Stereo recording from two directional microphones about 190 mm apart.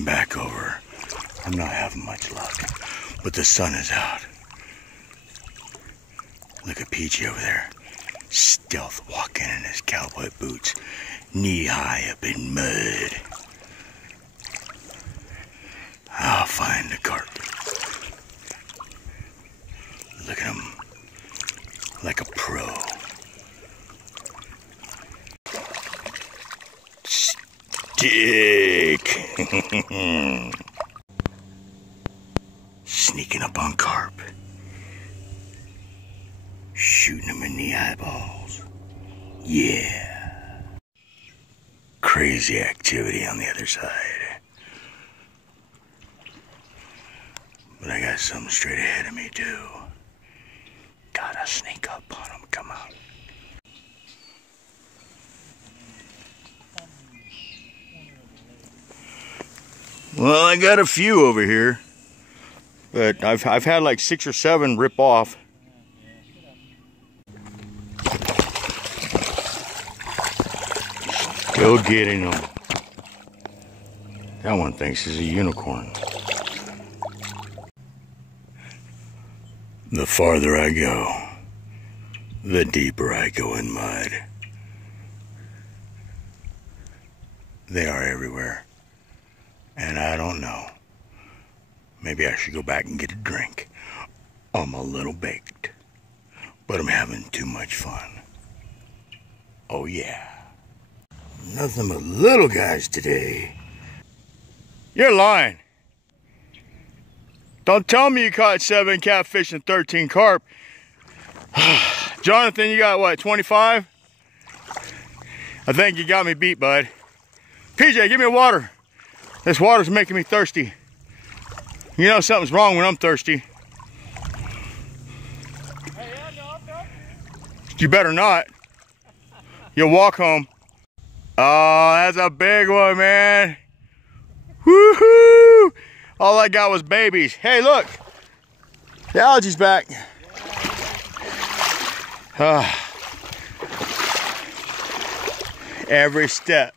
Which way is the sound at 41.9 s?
5° left (ahead or behind).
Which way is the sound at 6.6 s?
Centre (ahead or behind).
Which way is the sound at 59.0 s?
10° left (ahead or behind).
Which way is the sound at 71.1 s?
Centre (ahead or behind).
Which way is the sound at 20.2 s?
Centre (ahead or behind).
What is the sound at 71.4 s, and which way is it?
Speech, 5° left (ahead or behind).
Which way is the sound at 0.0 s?
Centre (ahead or behind).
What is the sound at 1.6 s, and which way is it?
Speech, 15° right (ahead or behind).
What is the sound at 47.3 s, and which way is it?
Speech, centre (ahead or behind).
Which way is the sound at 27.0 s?
Centre (ahead or behind).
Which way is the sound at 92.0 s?
Centre (ahead or behind).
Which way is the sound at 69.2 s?
10° right (ahead or behind).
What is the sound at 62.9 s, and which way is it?
Speech, 5° left (ahead or behind).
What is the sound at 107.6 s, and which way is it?
Speech, 5° left (ahead or behind).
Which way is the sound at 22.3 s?
Centre (ahead or behind).